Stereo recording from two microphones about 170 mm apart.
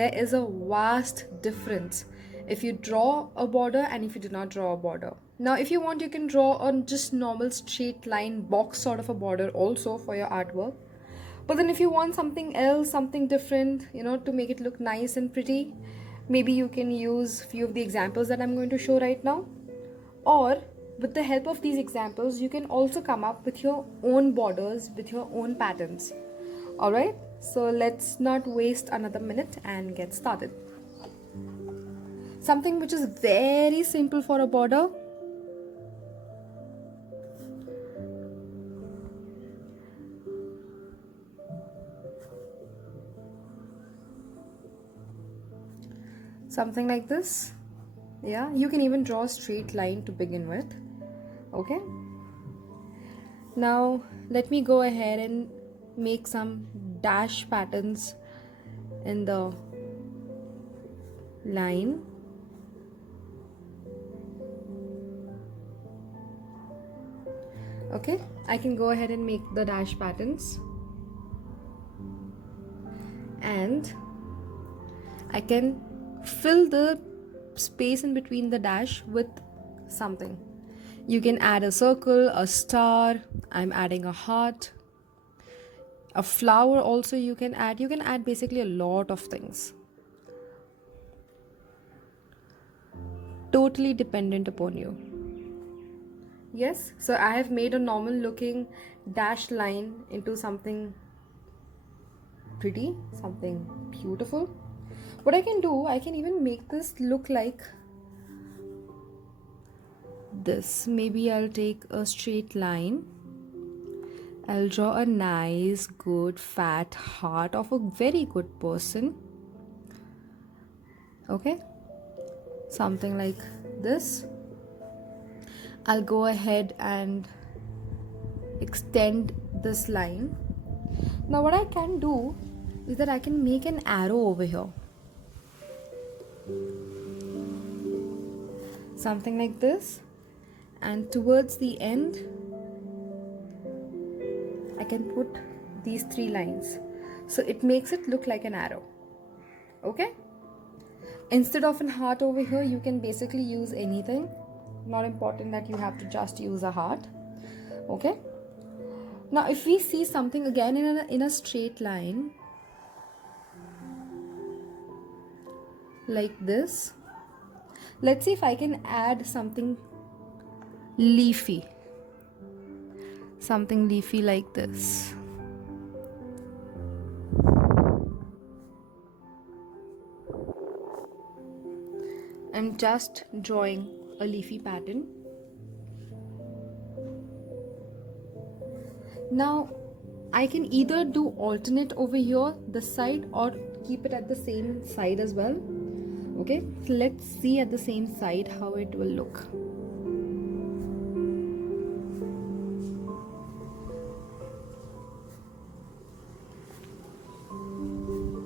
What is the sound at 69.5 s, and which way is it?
A woman's voice, 55° right (ahead or behind).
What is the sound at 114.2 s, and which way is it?
Speech, 35° right (ahead or behind).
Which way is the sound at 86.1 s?
40° right (ahead or behind).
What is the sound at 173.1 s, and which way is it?
Speech, 60° right (ahead or behind).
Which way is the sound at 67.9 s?
25° right (ahead or behind).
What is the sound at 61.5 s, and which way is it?
A woman's voice, 20° right (ahead or behind).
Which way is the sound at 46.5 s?
15° right (ahead or behind).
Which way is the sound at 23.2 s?
10° right (ahead or behind).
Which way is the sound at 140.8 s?
35° right (ahead or behind).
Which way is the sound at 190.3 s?
45° right (ahead or behind).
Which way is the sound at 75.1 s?
40° right (ahead or behind).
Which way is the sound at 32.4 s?
25° right (ahead or behind).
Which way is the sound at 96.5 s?
10° right (ahead or behind).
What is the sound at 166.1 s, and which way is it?
A woman's voice, 20° right (ahead or behind).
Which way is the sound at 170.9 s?
65° right (ahead or behind).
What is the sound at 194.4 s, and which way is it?
A woman's voice, 45° right (ahead or behind).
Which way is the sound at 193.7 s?
45° right (ahead or behind).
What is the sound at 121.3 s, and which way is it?
Speech, 35° right (ahead or behind).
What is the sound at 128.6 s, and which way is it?
A woman's voice, 25° right (ahead or behind).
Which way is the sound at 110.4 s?
35° right (ahead or behind).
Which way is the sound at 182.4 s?
55° right (ahead or behind).